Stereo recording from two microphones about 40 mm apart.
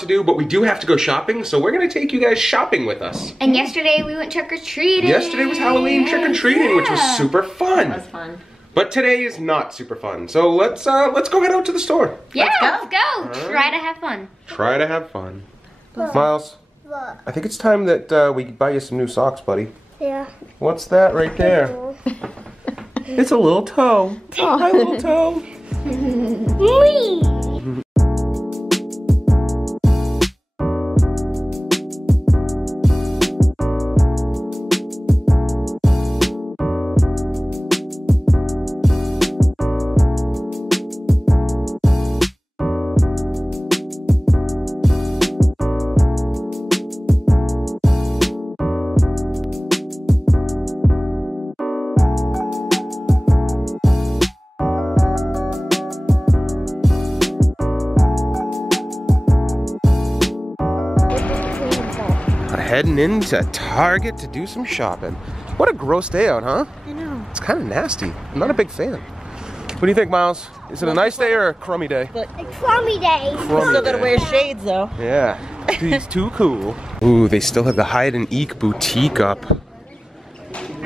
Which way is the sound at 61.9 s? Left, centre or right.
Left.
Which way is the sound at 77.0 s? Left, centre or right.
Centre.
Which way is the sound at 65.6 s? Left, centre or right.
Centre.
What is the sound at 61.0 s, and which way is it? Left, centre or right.
Music, left.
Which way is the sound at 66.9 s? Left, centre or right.
Centre.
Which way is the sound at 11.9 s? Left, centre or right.
Centre.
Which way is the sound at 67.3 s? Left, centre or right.
Right.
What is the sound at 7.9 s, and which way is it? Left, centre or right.
Speech, centre.